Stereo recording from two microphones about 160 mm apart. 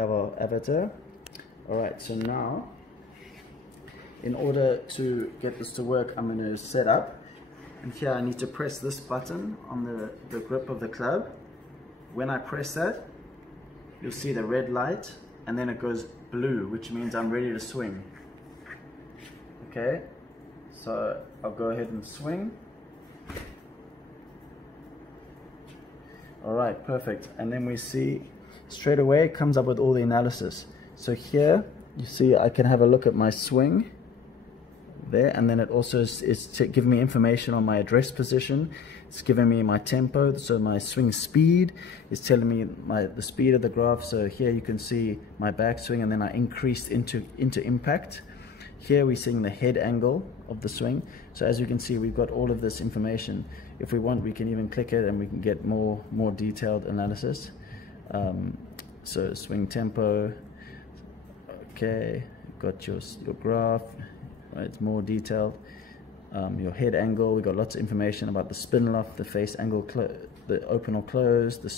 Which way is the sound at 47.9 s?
90° left.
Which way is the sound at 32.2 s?
40° left (ahead or behind).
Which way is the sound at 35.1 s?
90° left.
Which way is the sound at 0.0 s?
60° left (ahead or behind).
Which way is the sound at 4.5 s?
35° left (ahead or behind).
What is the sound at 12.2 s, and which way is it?
Speech, centre (ahead or behind).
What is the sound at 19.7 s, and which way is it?
Speech, 10° left (ahead or behind).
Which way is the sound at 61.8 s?
70° left (ahead or behind).